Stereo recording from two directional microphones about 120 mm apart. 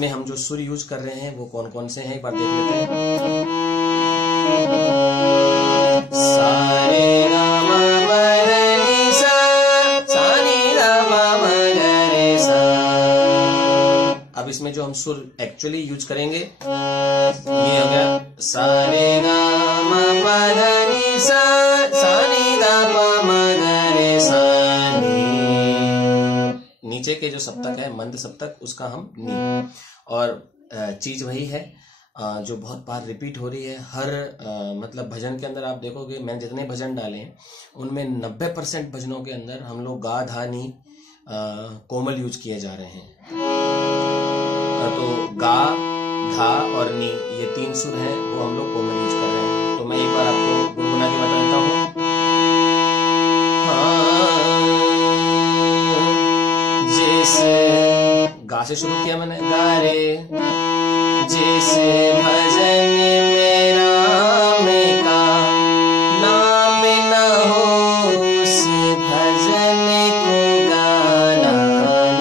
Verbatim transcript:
में हम जो सुर यूज कर रहे हैं वो कौन कौन से हैं एक बार देख लेते हैं। सा रे गा मा मा रे नी सा, सा नी गा मा मा गा रे सा। अब इसमें जो हम सुर एक्चुअली यूज करेंगे ये हो गया सा रे गा मा पा धा नी सा, सा नी गा मा मा गा रे सा नी। नीचे के जो सप्तक है मंद सप्तक उसका हम नी, और चीज वही है जो बहुत बार रिपीट हो रही है हर आ, मतलब भजन के अंदर। आप देखोगे मैंने जितने भजन डाले हैं उनमें नब्बे परसेंट भजनों के अंदर हम लोग गा धा नी कोमल यूज किए जा रहे हैं। तो गा धा और नी ये तीन सुर हैं वो हम लोग कोमल यूज कर रहे हैं। तो मैं एक बार आपको गुनगुना के बता देता हूँ। जिस गा से शुरू किया मैंने, गा रे जिस भजन में राम का नाम न हो उस भजन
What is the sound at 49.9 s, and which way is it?
Accordion, 10° left (ahead or behind).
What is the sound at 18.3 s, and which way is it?
Music, 30° left (ahead or behind).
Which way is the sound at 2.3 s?
15° left (ahead or behind).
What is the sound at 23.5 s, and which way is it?
Music, 40° left (ahead or behind).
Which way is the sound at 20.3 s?
25° left (ahead or behind).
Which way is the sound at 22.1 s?
20° left (ahead or behind).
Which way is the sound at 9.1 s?
Centre (ahead or behind).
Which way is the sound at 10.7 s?
20° left (ahead or behind).